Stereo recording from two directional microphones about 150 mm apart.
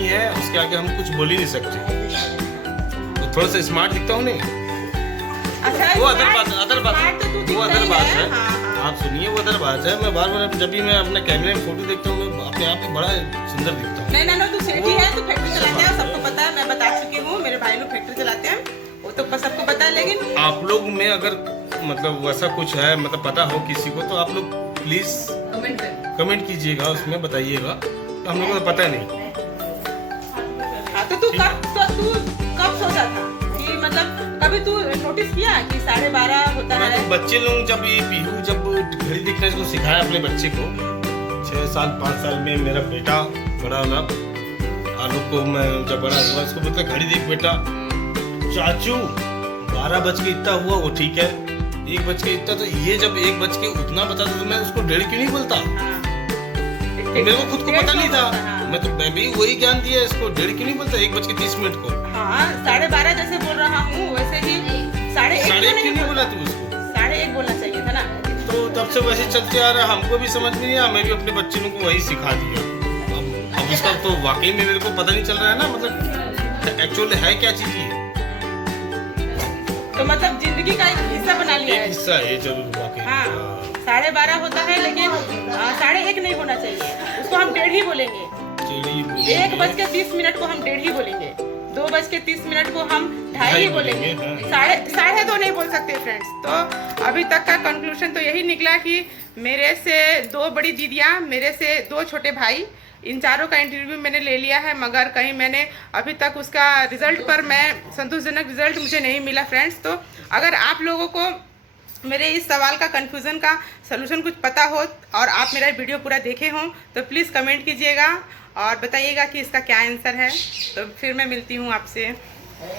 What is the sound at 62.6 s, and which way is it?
Music, 10° right (ahead or behind).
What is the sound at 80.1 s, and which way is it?
Music, 15° right (ahead or behind).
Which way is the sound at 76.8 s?
25° left (ahead or behind).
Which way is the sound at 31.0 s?
15° right (ahead or behind).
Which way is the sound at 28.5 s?
25° left (ahead or behind).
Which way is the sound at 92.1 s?
5° right (ahead or behind).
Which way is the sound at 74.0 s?
30° left (ahead or behind).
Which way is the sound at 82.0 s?
45° left (ahead or behind).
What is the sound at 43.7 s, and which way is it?
Speech, 20° left (ahead or behind).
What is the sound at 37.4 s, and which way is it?
Music, 30° left (ahead or behind).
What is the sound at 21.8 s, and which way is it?
Speech, 25° left (ahead or behind).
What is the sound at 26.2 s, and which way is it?
Speech, 25° left (ahead or behind).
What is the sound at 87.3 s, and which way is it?
A woman's voice, 10° right (ahead or behind).